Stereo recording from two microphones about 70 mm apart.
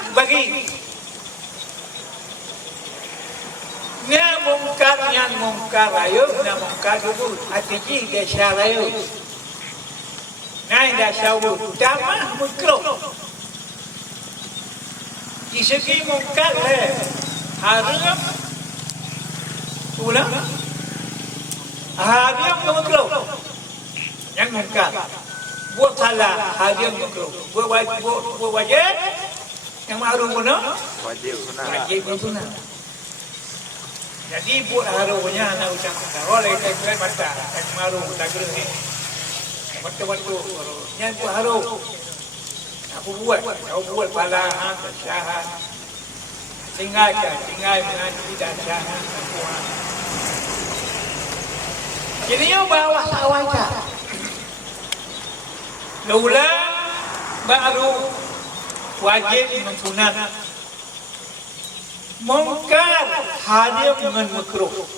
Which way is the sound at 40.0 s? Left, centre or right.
Right.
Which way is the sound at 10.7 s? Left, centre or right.
Right.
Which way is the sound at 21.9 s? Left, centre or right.
Right.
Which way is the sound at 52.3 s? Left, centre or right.
Right.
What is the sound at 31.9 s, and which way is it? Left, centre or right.
Speech, right.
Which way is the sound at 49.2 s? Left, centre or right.
Left.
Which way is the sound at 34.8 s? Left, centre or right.
Right.